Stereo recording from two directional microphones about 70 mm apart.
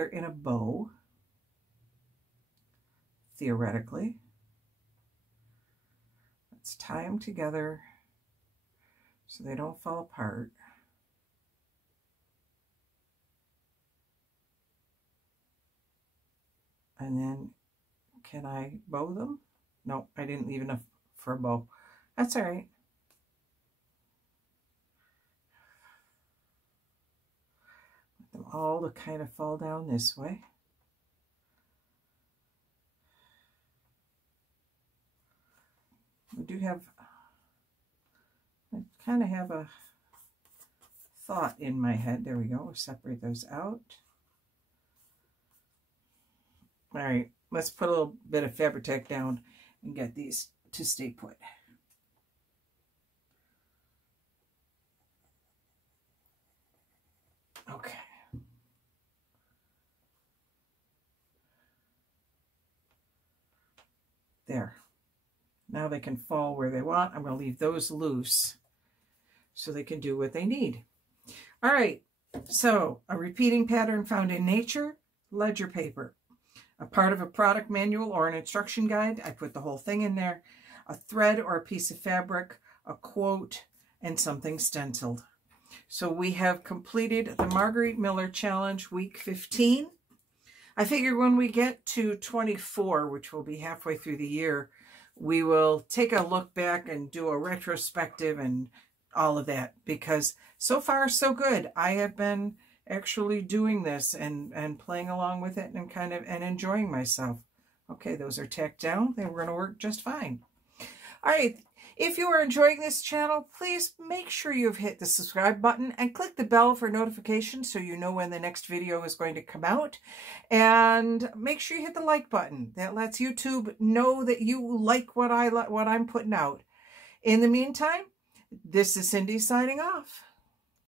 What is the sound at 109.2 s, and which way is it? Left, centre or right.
Speech, right.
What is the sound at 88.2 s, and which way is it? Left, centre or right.
Speech, centre.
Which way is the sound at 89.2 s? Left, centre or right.
Centre.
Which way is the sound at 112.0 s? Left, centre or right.
Right.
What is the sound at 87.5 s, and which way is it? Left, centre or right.
Speech, right.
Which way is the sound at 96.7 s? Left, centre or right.
Centre.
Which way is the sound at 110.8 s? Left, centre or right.
Right.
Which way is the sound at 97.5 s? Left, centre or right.
Right.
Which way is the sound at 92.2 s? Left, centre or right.
Centre.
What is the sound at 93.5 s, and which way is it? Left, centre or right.
Speech, right.